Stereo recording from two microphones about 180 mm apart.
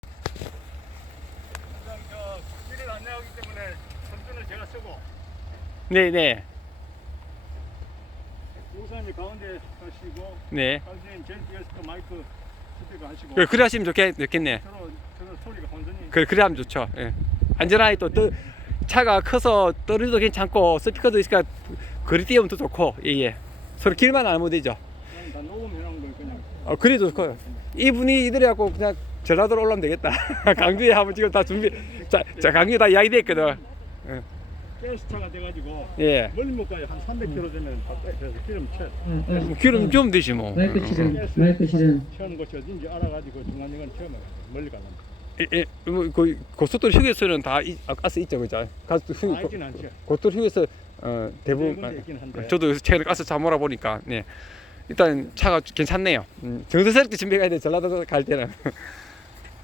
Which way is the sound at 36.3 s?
50° left (ahead or behind).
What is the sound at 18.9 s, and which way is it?
Speech, 5° right (ahead or behind).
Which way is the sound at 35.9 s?
20° left (ahead or behind).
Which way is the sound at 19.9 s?
5° left (ahead or behind).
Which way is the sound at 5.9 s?
5° left (ahead or behind).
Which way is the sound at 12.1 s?
15° right (ahead or behind).